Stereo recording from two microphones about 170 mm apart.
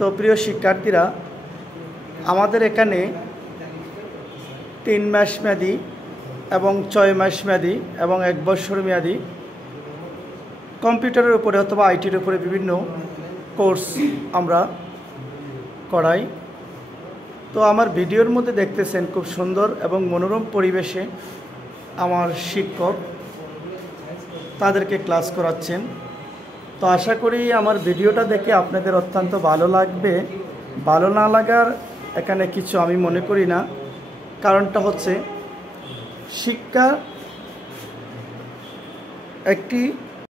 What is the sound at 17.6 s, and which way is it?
A man's voice, 5° right (ahead or behind).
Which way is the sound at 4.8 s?
10° left (ahead or behind).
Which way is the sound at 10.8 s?
5° right (ahead or behind).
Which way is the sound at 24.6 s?
Centre (ahead or behind).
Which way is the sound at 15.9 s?
5° right (ahead or behind).